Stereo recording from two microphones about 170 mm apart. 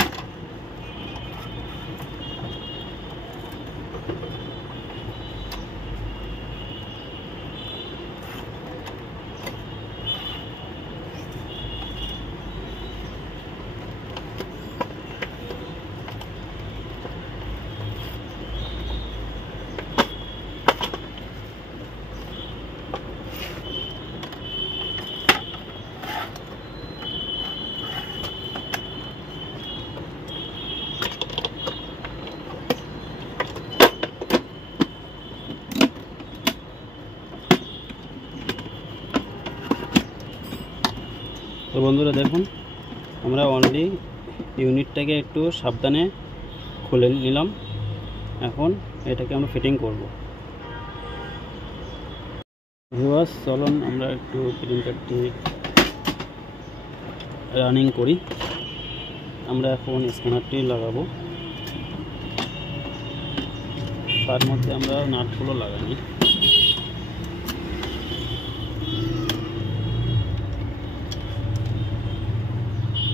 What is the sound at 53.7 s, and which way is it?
Speech, 10° left (ahead or behind).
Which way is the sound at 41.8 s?
5° left (ahead or behind).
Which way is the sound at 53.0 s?
25° left (ahead or behind).